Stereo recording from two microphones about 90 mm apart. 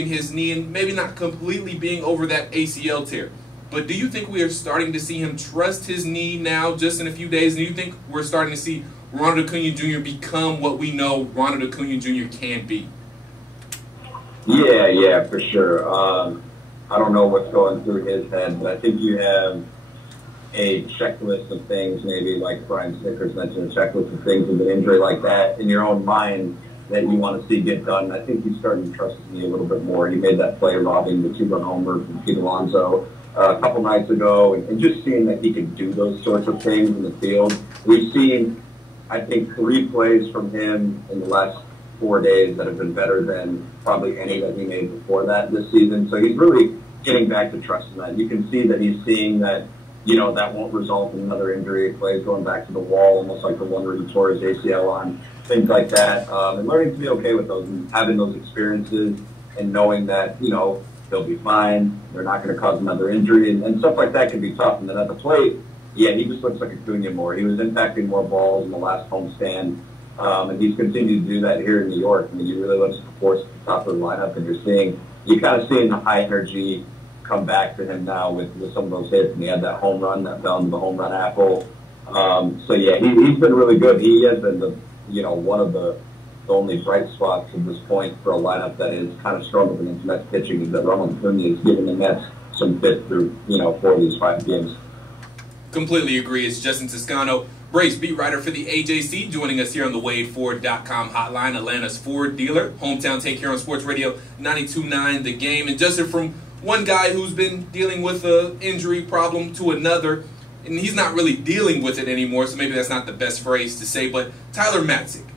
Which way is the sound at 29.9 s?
25° left (ahead or behind).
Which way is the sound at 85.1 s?
25° left (ahead or behind).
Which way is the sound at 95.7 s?
Centre (ahead or behind).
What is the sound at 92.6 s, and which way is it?
Speech, 25° left (ahead or behind).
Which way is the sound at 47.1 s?
25° left (ahead or behind).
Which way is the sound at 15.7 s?
25° left (ahead or behind).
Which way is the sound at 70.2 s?
30° left (ahead or behind).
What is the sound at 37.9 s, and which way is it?
A man's voice, 30° left (ahead or behind).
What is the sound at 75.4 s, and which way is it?
A man's voice, 25° left (ahead or behind).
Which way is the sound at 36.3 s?
30° left (ahead or behind).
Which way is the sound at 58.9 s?
30° left (ahead or behind).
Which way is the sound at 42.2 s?
25° left (ahead or behind).